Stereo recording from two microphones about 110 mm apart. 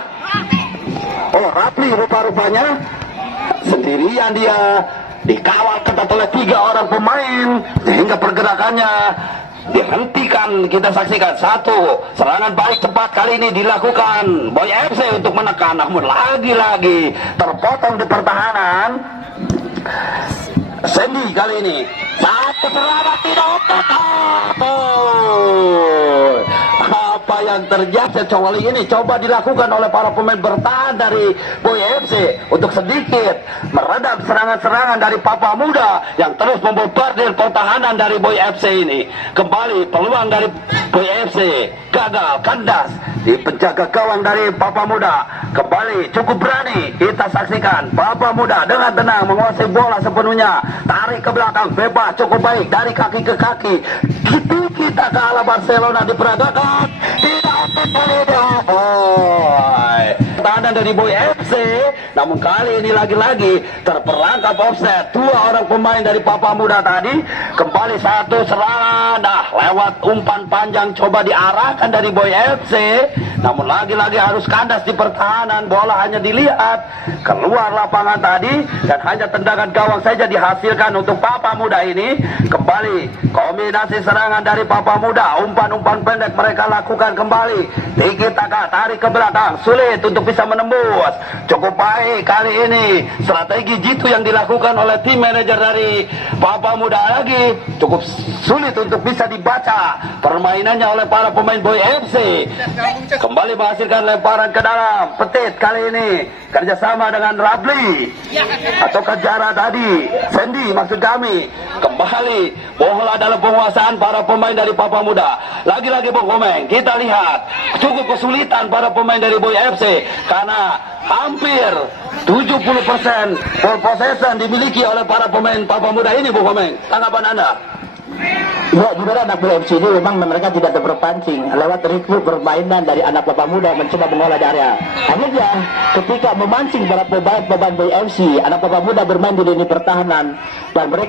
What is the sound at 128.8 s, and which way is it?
A man's voice, 35° left (ahead or behind).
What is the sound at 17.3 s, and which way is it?
Speech, 35° right (ahead or behind).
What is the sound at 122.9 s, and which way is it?
Speech, 20° right (ahead or behind).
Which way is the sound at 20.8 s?
35° left (ahead or behind).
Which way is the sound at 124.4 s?
40° left (ahead or behind).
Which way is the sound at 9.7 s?
65° right (ahead or behind).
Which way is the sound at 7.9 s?
30° right (ahead or behind).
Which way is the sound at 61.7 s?
60° left (ahead or behind).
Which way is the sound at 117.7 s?
60° right (ahead or behind).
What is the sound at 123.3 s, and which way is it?
Speech, 25° left (ahead or behind).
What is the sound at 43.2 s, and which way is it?
Music, 30° right (ahead or behind).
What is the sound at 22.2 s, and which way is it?
Music, 55° left (ahead or behind).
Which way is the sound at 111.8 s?
50° right (ahead or behind).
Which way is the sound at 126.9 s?
45° left (ahead or behind).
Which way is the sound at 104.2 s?
30° right (ahead or behind).